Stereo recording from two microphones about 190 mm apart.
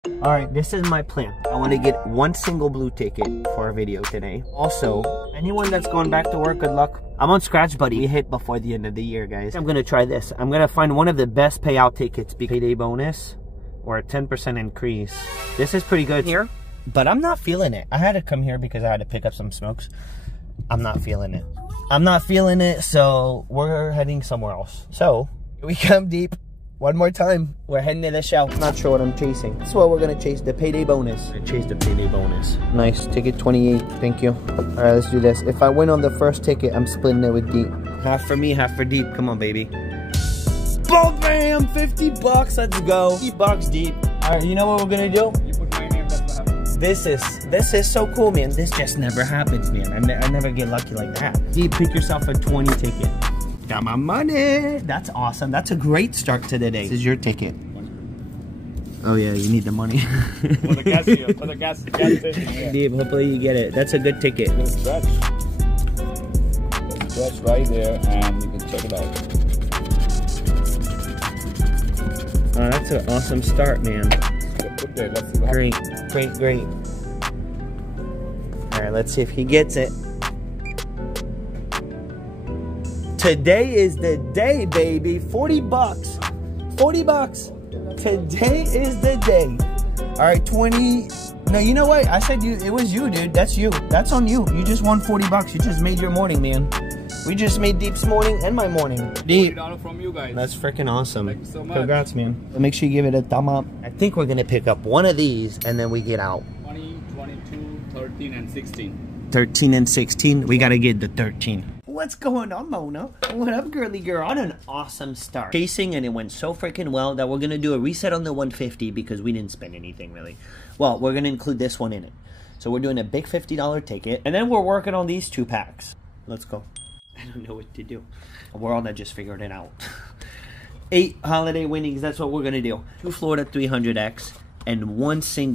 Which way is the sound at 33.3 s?
5° right (ahead or behind).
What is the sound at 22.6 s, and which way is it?
Speech, 10° left (ahead or behind).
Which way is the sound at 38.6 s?
20° left (ahead or behind).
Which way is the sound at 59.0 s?
20° right (ahead or behind).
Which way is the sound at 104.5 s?
45° right (ahead or behind).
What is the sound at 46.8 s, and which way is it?
Speech, 15° left (ahead or behind).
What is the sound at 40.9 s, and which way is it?
Music, 20° left (ahead or behind).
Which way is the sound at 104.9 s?
25° right (ahead or behind).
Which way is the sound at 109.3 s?
20° left (ahead or behind).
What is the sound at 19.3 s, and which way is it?
Speech, 20° left (ahead or behind).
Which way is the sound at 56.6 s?
5° left (ahead or behind).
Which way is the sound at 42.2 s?
60° left (ahead or behind).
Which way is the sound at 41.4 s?
35° left (ahead or behind).